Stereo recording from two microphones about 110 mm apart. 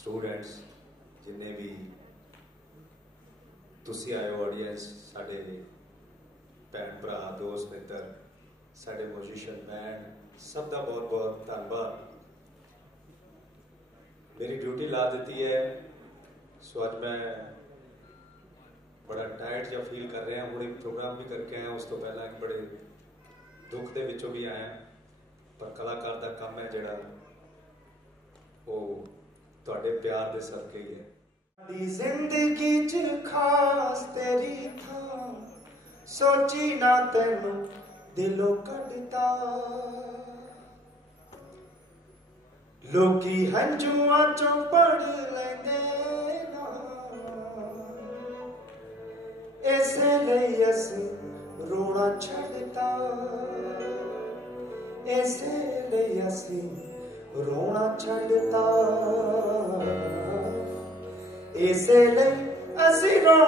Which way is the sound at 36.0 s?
30° right (ahead or behind).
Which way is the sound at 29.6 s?
30° right (ahead or behind).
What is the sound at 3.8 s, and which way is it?
Speech, 30° right (ahead or behind).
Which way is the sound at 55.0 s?
25° right (ahead or behind).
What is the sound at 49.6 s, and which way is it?
Music, 25° right (ahead or behind).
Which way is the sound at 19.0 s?
30° right (ahead or behind).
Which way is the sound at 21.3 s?
30° right (ahead or behind).